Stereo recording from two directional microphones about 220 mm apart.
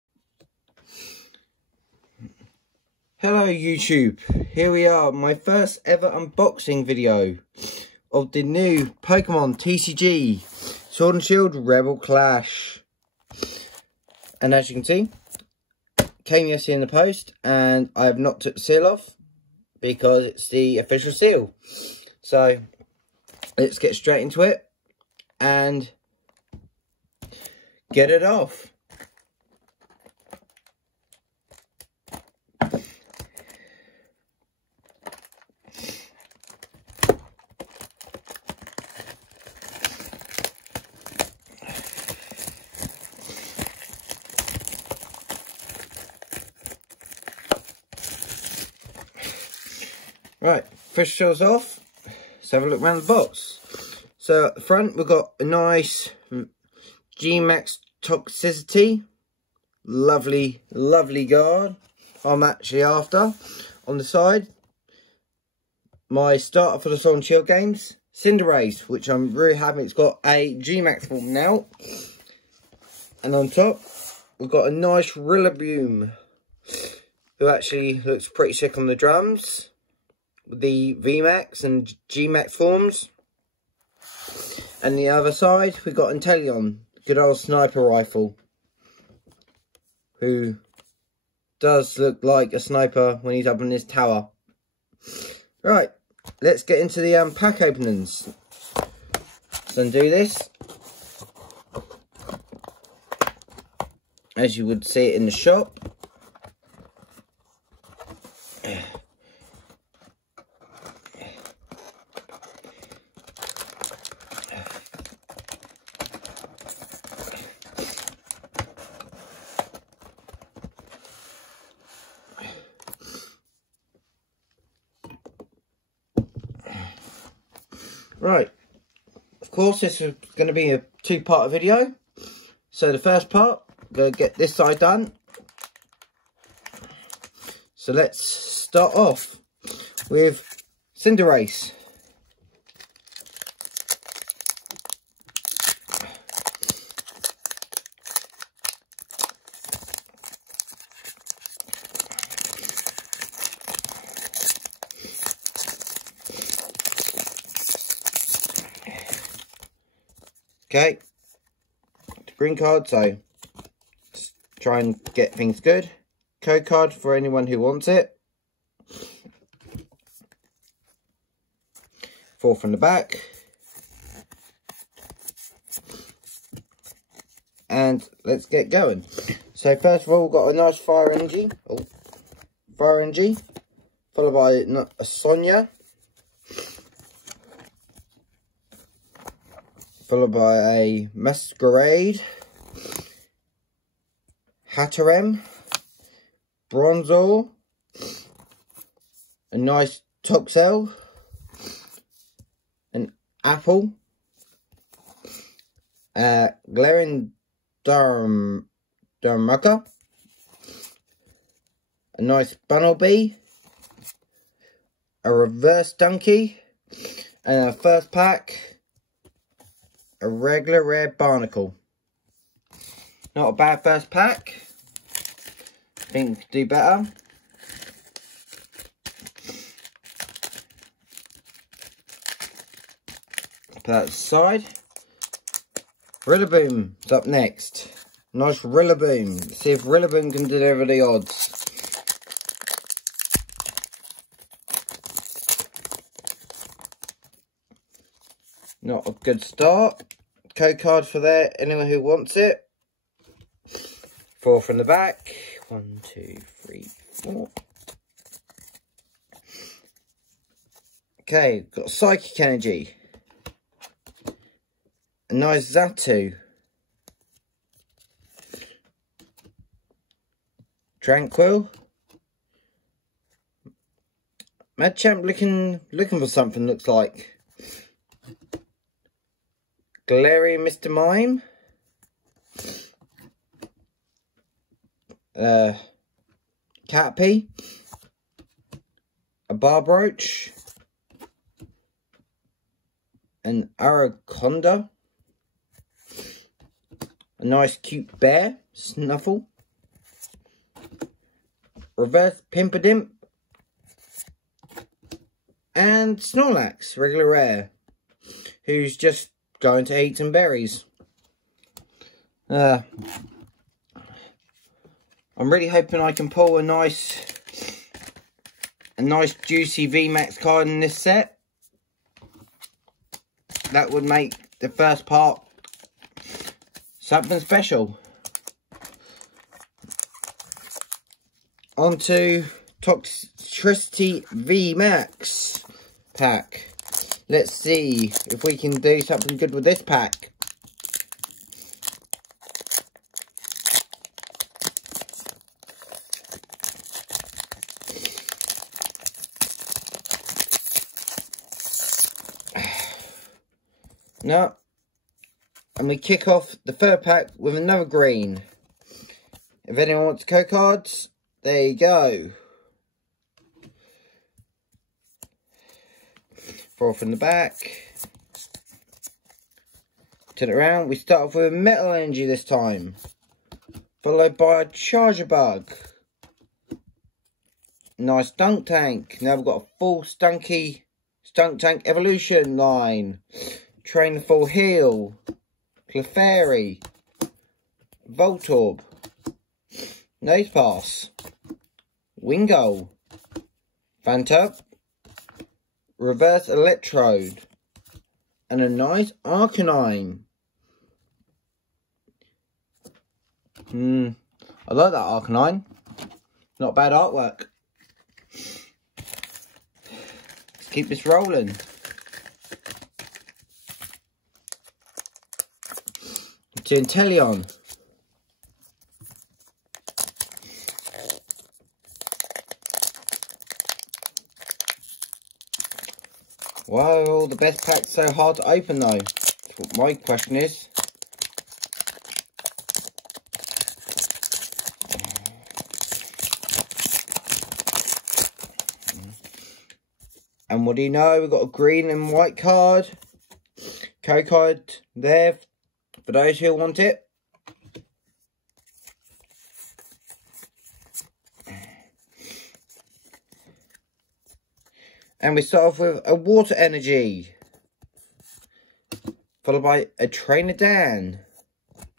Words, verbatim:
Hello YouTube, here we are, my first ever unboxing video of the new Pokemon T C G Sword and Shield Rebel Clash. And as you can see, came yesterday in the post and I have not took the seal off because it's the official seal. So let's get straight into it and get it off. Right, official seals off. Let's have a look around the box. So at the front we've got a nice G max Toxicity. Lovely, lovely guard. I'm actually after. On the side, my starter for the Sword and Shield games, Cinderace, which I'm really happy it's got a G max form now. And on top, we've got a nice Rillaboom, who actually looks pretty sick on the drums. The V max and G max forms. And the other side, we've got Inteleon, good old sniper rifle, who does look like a sniper when he's up in his tower. Right, let's get into the um, pack openings. Let's undo this. As you would see it in the shop. Right, of course this is going to be a two-part video. So the first part, I'm going to get this side done. So let's start off with Cinderace. Okay, the green card, so let's try and get things good. Code card for anyone who wants it. Four from the back. And let's get going. So first of all, we've got a nice Fire Energy. Oh, Fire Energy. Followed by a Sonia. Followed by a Masquerade, Hatterem, Bronzor, a nice Toxel, an Apple, uh, Glaring Darm, Darmaka, a nice Bunnelby, a Reverse Donkey, and our first pack, a regular rare Barnacle. Not a bad first pack. I think we could do better. Put that aside. Rillaboom is up next. Nice Rillaboom. Let's see if Rillaboom can deliver the odds. Not a good start. Code card for there, anyone who wants it. Four from the back. One, two, three, four. Okay, got Psychic Energy. A nice Xatu. Tranquil. Machamp looking looking for something, looks like. Galarian Mister Mime. Uh, Caterpie. A Barbroach. An Araconda. A nice cute bear. Snuffle. Reverse Pimperdimp. And Snorlax, regular rare, who's just going to eat some berries. Uh, I'm really hoping I can pull a nice, a nice juicy V MAX card in this set. That would make the first part something special. On to Toxtricity V MAX pack. Let's see if we can do something good with this pack. No. And we kick off the third pack with another green. If anyone wants code cards, there you go. Four from the back. Turn it around. We start off with a Metal Energy this time. Followed by a Charjabug. Nice Dunk Tank. Now we've got a full Stunky Stunk Tank Evolution line. Trainer Full Heal. Clefairy. Voltorb. Nosepass. Wingull. Phantom. Reverse Electrode. And a nice Arcanine. Hmm. I like that Arcanine. Not bad artwork. Let's keep this rolling. To Inteleon. Why are all the best packs so hard to open though? That's what my question is. And what do you know? We've got a green and white card. Code card there for those who want it. And we start off with a Water Energy. Followed by a Trainer Dan.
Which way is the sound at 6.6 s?
30° left (ahead or behind).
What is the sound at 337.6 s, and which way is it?
Speech, 20° left (ahead or behind).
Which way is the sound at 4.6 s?
30° left (ahead or behind).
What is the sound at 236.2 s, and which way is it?
Speech, 20° left (ahead or behind).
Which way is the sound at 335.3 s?
40° left (ahead or behind).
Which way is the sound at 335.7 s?
20° left (ahead or behind).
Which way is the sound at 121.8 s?
Centre (ahead or behind).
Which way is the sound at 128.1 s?
25° left (ahead or behind).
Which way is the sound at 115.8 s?
30° right (ahead or behind).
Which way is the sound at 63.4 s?
20° left (ahead or behind).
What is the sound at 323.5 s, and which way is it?
Speech, 40° left (ahead or behind).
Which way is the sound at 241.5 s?
15° right (ahead or behind).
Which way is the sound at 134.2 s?
20° left (ahead or behind).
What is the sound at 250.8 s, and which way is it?
Speech, 25° left (ahead or behind).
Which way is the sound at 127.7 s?
15° left (ahead or behind).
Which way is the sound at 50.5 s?
25° left (ahead or behind).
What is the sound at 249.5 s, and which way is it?
Speech, 25° left (ahead or behind).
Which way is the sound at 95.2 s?
20° left (ahead or behind).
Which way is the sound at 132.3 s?
25° left (ahead or behind).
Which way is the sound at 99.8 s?
45° left (ahead or behind).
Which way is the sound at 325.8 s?
35° left (ahead or behind).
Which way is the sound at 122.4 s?
25° left (ahead or behind).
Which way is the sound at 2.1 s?
40° left (ahead or behind).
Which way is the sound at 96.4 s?
20° left (ahead or behind).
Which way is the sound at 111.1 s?
45° left (ahead or behind).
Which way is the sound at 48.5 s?
45° left (ahead or behind).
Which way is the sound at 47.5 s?
30° left (ahead or behind).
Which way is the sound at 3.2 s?
25° left (ahead or behind).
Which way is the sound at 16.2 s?
25° left (ahead or behind).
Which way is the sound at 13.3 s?
25° left (ahead or behind).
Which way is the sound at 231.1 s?
40° left (ahead or behind).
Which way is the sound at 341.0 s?
20° left (ahead or behind).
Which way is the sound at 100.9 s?
15° right (ahead or behind).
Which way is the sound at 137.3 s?
25° left (ahead or behind).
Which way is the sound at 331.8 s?
25° left (ahead or behind).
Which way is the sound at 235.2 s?
15° right (ahead or behind).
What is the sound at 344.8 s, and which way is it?
Crumpling, 45° right (ahead or behind).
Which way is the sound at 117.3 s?
50° left (ahead or behind).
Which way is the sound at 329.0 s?
20° left (ahead or behind).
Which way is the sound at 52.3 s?
30° left (ahead or behind).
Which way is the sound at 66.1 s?
25° left (ahead or behind).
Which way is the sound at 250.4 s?
35° left (ahead or behind).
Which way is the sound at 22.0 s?
25° left (ahead or behind).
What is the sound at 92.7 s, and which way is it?
Speech, 20° left (ahead or behind).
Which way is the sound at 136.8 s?
25° left (ahead or behind).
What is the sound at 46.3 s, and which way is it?
Crumpling, 40° left (ahead or behind).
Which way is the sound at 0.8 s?
25° left (ahead or behind).